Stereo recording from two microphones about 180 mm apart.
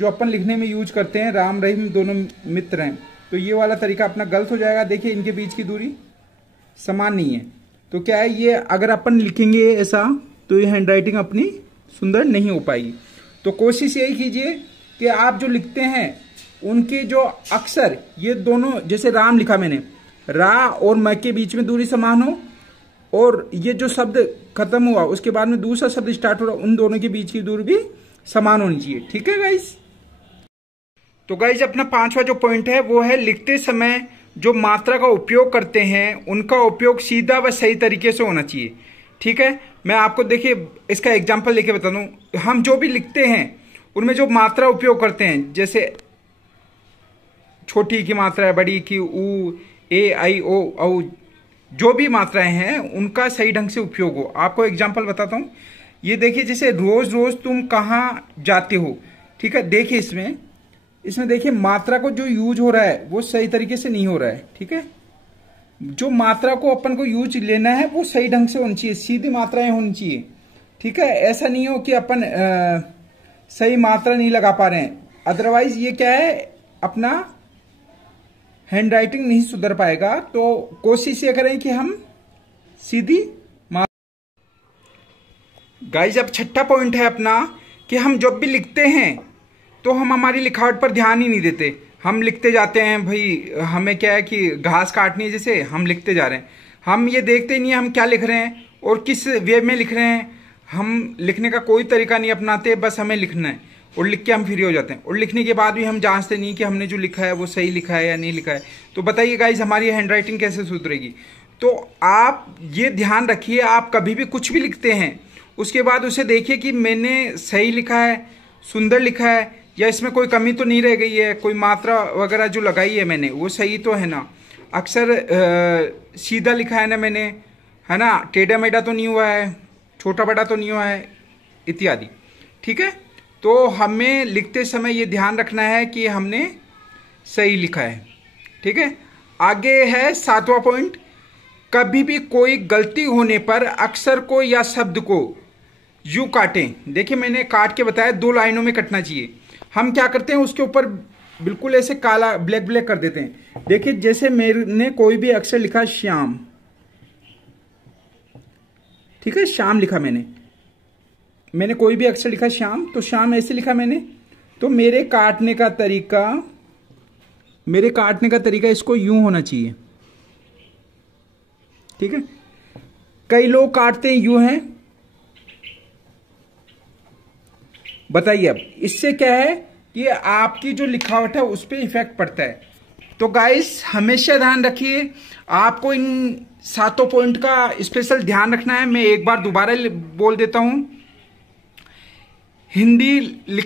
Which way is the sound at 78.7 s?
15° right (ahead or behind).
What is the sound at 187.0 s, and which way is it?
Speech, 35° right (ahead or behind).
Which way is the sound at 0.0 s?
15° right (ahead or behind).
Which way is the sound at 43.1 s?
10° right (ahead or behind).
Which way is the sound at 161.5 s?
10° right (ahead or behind).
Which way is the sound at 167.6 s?
25° right (ahead or behind).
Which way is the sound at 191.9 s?
5° right (ahead or behind).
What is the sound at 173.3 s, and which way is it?
Speech, 20° right (ahead or behind).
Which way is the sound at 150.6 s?
5° left (ahead or behind).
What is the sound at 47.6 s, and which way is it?
Speech, 10° right (ahead or behind).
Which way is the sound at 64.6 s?
10° right (ahead or behind).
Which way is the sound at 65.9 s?
10° right (ahead or behind).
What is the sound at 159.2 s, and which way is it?
Speech, 10° right (ahead or behind).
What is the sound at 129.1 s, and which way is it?
A man's voice, centre (ahead or behind).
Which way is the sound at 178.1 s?
15° right (ahead or behind).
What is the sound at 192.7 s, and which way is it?
A man's voice, 5° right (ahead or behind).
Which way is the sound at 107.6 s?
5° right (ahead or behind).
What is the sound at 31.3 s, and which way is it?
Speech, 10° right (ahead or behind).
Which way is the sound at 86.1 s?
5° right (ahead or behind).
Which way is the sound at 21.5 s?
10° right (ahead or behind).